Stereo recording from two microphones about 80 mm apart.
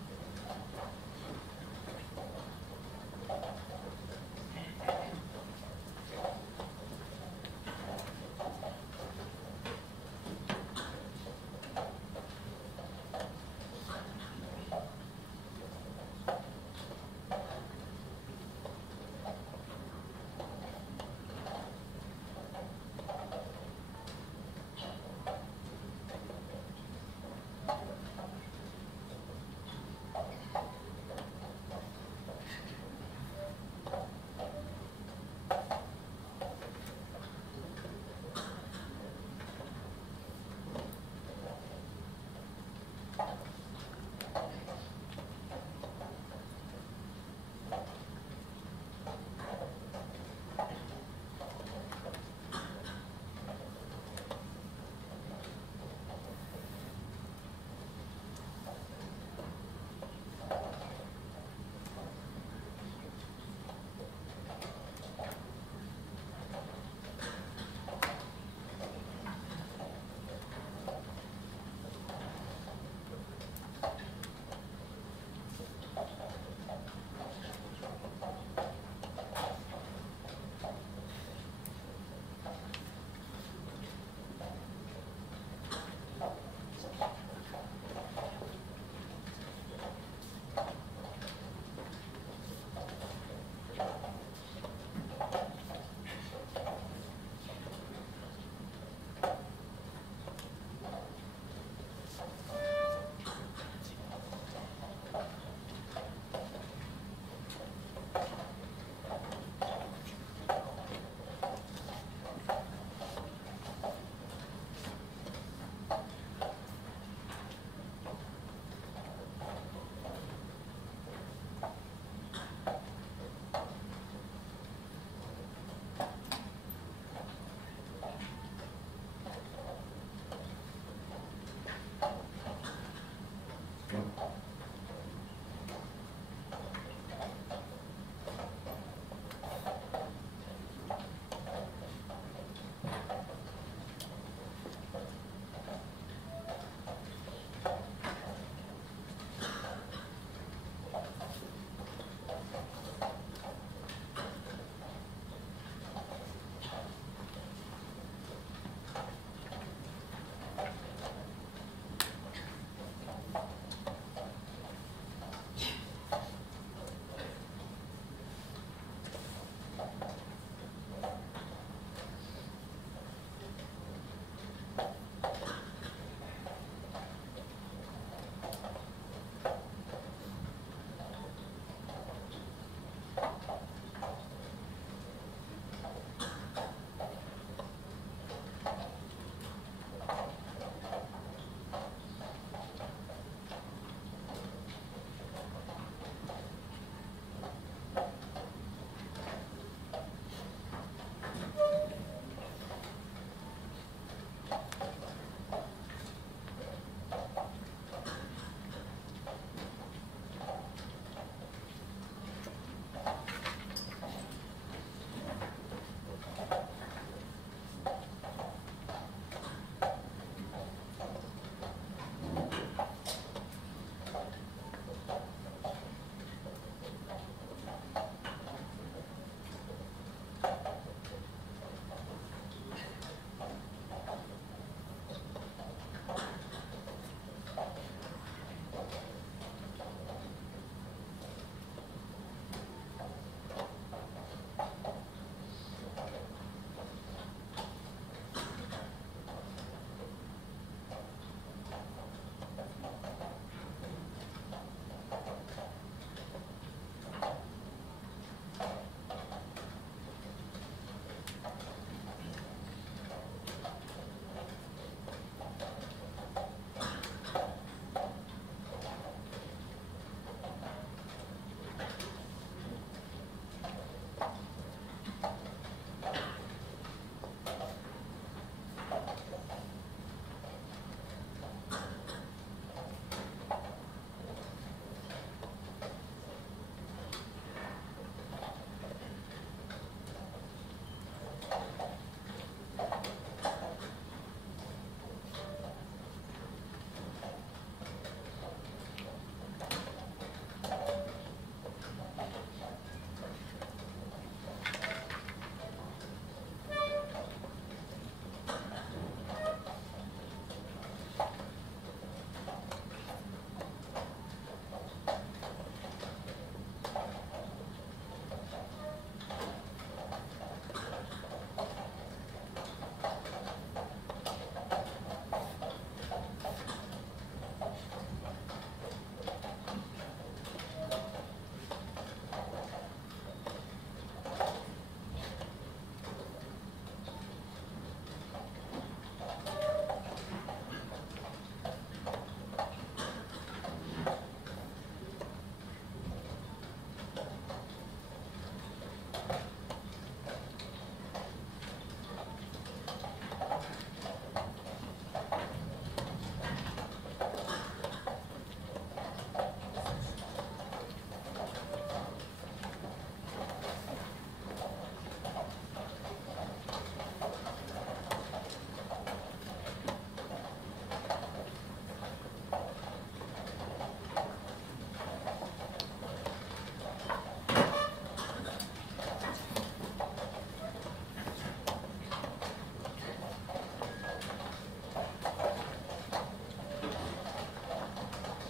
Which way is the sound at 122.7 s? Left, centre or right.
Centre.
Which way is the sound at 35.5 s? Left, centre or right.
Left.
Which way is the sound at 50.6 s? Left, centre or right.
Centre.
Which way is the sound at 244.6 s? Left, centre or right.
Centre.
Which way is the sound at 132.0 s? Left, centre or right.
Centre.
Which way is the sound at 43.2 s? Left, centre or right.
Left.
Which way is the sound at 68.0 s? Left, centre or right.
Left.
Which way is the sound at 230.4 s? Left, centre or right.
Left.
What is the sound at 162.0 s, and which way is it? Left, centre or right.
Finger snapping, centre.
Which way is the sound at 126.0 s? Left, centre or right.
Left.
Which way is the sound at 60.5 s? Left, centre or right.
Centre.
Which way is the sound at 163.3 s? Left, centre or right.
Left.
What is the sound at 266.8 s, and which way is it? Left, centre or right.
Dishes, centre.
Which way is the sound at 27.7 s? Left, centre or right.
Centre.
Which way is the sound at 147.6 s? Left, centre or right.
Left.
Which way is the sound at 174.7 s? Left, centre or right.
Left.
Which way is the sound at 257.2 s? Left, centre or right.
Centre.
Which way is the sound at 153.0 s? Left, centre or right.
Centre.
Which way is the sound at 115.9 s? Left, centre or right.
Centre.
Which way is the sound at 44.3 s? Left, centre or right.
Centre.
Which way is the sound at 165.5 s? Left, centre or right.
Centre.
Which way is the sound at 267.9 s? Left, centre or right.
Centre.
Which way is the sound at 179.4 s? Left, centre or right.
Centre.